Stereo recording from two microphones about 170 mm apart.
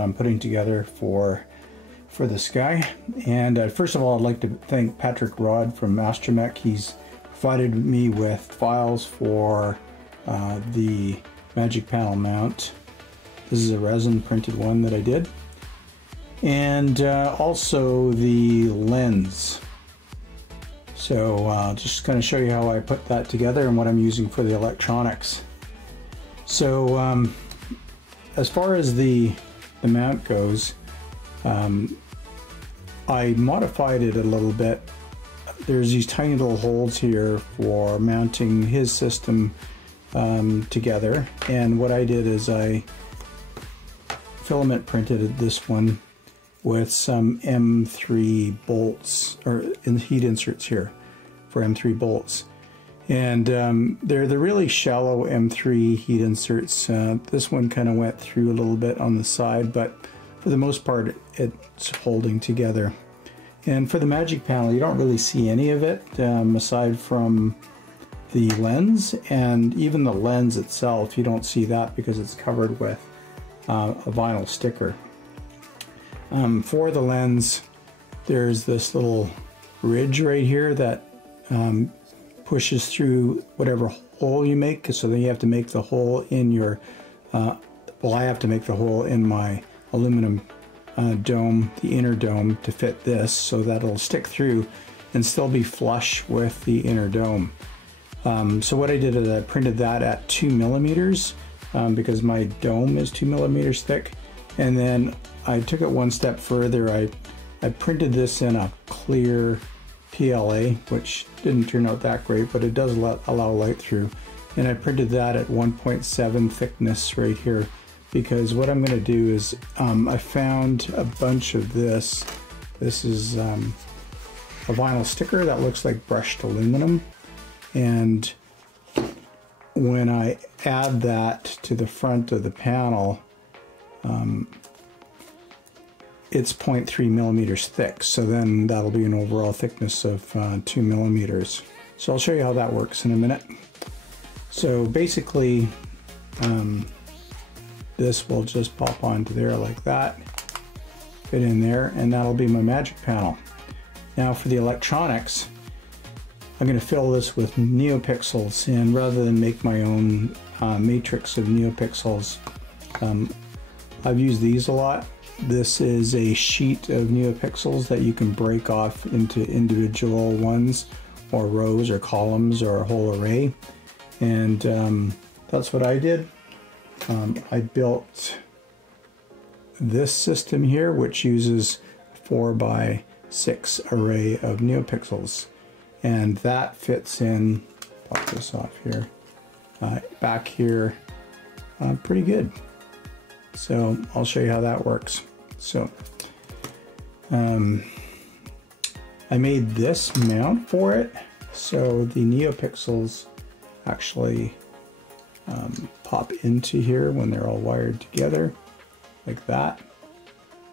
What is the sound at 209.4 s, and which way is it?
Speech, 40° left (ahead or behind).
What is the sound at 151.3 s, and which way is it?
Speech, 45° left (ahead or behind).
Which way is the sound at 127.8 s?
50° left (ahead or behind).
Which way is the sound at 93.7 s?
45° left (ahead or behind).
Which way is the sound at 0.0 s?
40° left (ahead or behind).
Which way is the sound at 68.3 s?
40° left (ahead or behind).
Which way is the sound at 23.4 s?
30° left (ahead or behind).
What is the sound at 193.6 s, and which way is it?
Speech, 45° left (ahead or behind).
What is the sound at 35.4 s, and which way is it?
Speech, 45° left (ahead or behind).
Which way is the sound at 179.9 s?
45° left (ahead or behind).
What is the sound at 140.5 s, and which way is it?
Speech, 45° left (ahead or behind).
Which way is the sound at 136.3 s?
45° left (ahead or behind).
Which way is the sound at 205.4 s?
40° left (ahead or behind).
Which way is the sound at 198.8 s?
40° left (ahead or behind).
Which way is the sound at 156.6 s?
40° left (ahead or behind).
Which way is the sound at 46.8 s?
40° left (ahead or behind).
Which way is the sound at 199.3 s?
40° left (ahead or behind).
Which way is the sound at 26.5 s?
35° left (ahead or behind).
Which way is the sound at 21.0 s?
40° left (ahead or behind).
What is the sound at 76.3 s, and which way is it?
Speech, 45° left (ahead or behind).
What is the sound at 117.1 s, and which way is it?
Speech, 45° left (ahead or behind).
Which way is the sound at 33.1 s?
45° left (ahead or behind).